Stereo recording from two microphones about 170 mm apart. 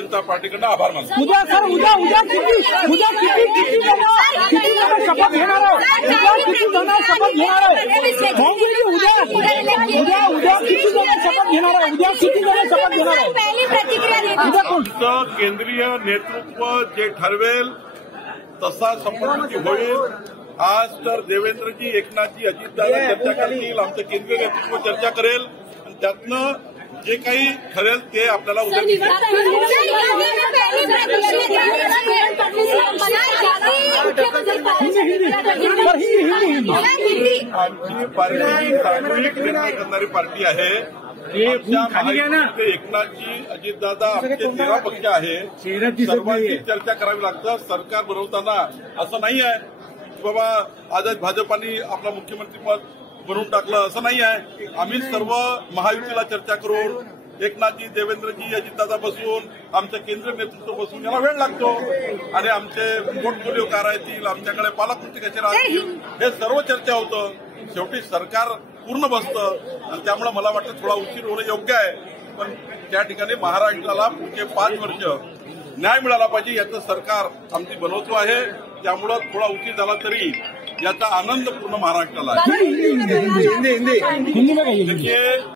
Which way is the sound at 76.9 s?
Centre (ahead or behind).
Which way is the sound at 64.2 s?
Centre (ahead or behind).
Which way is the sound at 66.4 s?
5° right (ahead or behind).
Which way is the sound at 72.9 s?
Centre (ahead or behind).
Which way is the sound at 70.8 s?
Centre (ahead or behind).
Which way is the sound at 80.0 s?
10° right (ahead or behind).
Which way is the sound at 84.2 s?
35° left (ahead or behind).